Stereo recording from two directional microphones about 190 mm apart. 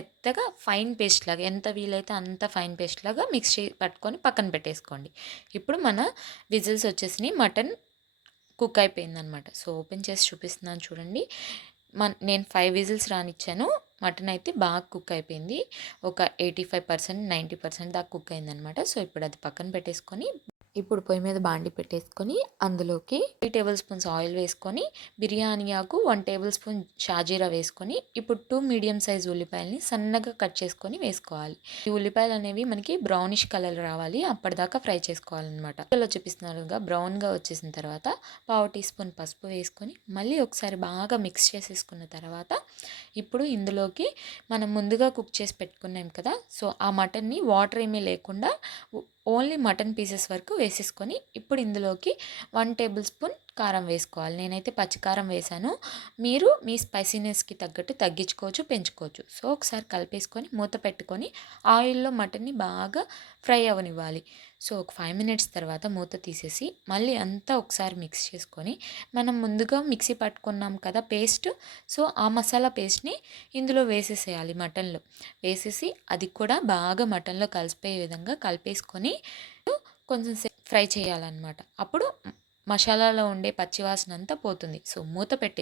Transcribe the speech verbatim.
మెత్తగా fine paste లాగా, ఎంత వీలైతే అంత ఫైన్ పేస్ట్ లాగా మిక్స్ చే పట్టుకొని పక్కన పెట్టేసుకోండి. ఇప్పుడు మన విజిల్స్ వచ్చేసినాయి, మటన్ కుక్ అయిపోయిందనమాట. సో ఓపెన్ చేసి చూపిస్తున్నాను చూడండి. మన నేను ఫైవ్ విజిల్స్ రానిచ్చాను, మటన్ అయితే బాగా కుక్ అయిపోయింది. ఒక eighty five percent ninety percent దాకా కుక్ అయిందనమాట. సో ఇప్పుడు అది పక్కన పెట్టేసుకొని, ఇప్పుడు పొయ్యి మీద బాండి పెట్టేసుకొని అందులోకి త్రీ టేబుల్ స్పూన్స్ ఆయిల్ వేసుకొని, బిర్యానీ ఆకు వన్ టేబుల్ స్పూన్ షాజీరా వేసుకొని, ఇప్పుడు టూ మీడియం సైజ్ ఉల్లిపాయలని సన్నగా కట్ చేసుకొని వేసుకోవాలి. ఈ ఉల్లిపాయలు అనేవి మనకి బ్రౌనిష్ కలర్ రావాలి, అప్పటిదాకా ఫ్రై చేసుకోవాలన్నమాట. ఇలా చూపిస్తున్నారుగా బ్రౌన్గా వచ్చేసిన తర్వాత పావు టీ స్పూన్ పసుపు వేసుకొని మళ్ళీ ఒకసారి బాగా మిక్స్ చేసేసుకున్న తర్వాత ఇప్పుడు ఇందులోకి మనం ముందుగా కుక్ చేసి పెట్టుకున్నాం కదా, సో ఆ మటన్ని వాటర్ ఏమీ లేకుండా ఓన్లీ మటన్ పీసెస్ వరకు వేసేసుకొని ఇప్పుడు ఇందులోకి వన్ టేబుల్ స్పూన్ కారం వేసుకోవాలి. నేనైతే పచ్చికారం వేసాను, మీరు మీ స్పైసీనెస్కి తగ్గట్టు తగ్గించుకోవచ్చు, పెంచుకోవచ్చు. సో ఒకసారి కలిపేసుకొని మూత పెట్టుకొని ఆయిల్లో మటన్ని బాగా ఫ్రై అవ్వనివ్వాలి. సో ఒక ఫైవ్ మినిట్స్ తర్వాత మూత తీసేసి మళ్ళీ అంతా ఒకసారి మిక్స్ చేసుకొని, మనం ముందుగా మిక్సీ పట్టుకున్నాం కదా పేస్ట్, సో ఆ మసాలా పేస్ట్ని ఇందులో వేసేసేయాలి. మటన్లో వేసేసి అది కూడా బాగా మటన్లో కలిసిపోయే విధంగా కలిపేసుకొని కొంచెం ఫ్రై చేయాలన్నమాట. అప్పుడు మసాలాలో ఉండే పచ్చివాసన అంతా పోతుంది. సో మూత పెట్టి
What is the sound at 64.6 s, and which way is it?
A woman's voice, 30° right (ahead or behind).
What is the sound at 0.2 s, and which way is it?
A woman's voice, 30° right (ahead or behind).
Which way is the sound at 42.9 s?
25° right (ahead or behind).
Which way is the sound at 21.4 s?
25° right (ahead or behind).